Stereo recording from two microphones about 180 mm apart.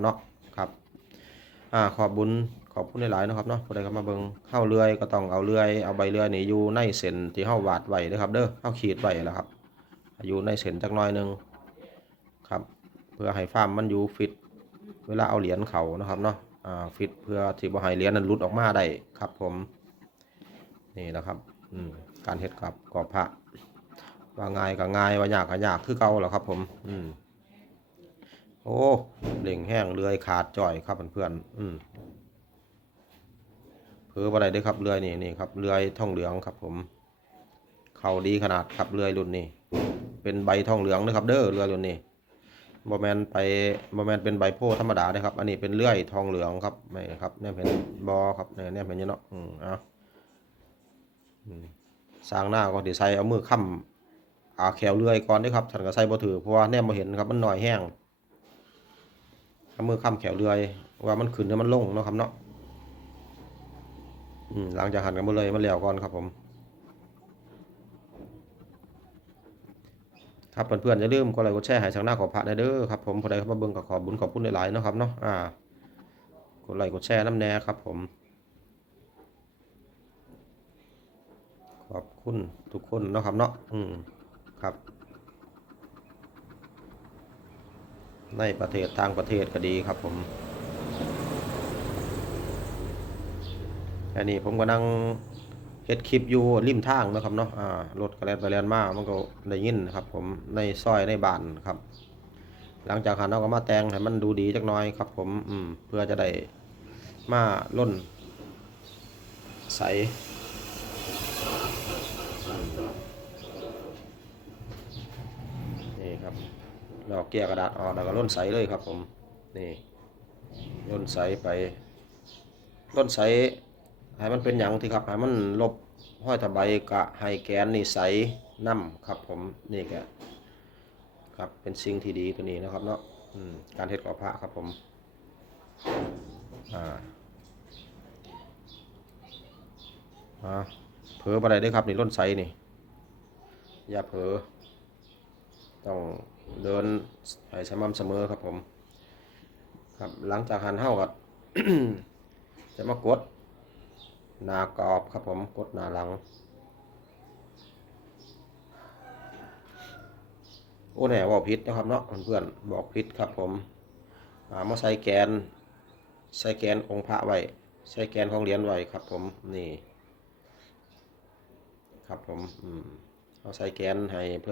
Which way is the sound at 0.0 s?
5° right (ahead or behind).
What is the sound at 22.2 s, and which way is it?
Speech, 5° right (ahead or behind).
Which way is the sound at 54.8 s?
Centre (ahead or behind).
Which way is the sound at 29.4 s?
5° right (ahead or behind).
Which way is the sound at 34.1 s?
5° right (ahead or behind).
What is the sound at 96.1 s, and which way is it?
Speech, 5° right (ahead or behind).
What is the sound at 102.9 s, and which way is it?
Speech, 5° right (ahead or behind).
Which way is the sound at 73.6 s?
50° right (ahead or behind).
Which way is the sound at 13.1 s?
5° right (ahead or behind).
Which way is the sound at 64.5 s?
10° right (ahead or behind).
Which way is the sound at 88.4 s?
5° right (ahead or behind).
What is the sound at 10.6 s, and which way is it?
Speech, centre (ahead or behind).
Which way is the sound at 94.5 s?
5° right (ahead or behind).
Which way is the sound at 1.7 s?
5° right (ahead or behind).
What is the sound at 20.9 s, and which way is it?
Speech, 5° right (ahead or behind).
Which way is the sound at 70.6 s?
10° right (ahead or behind).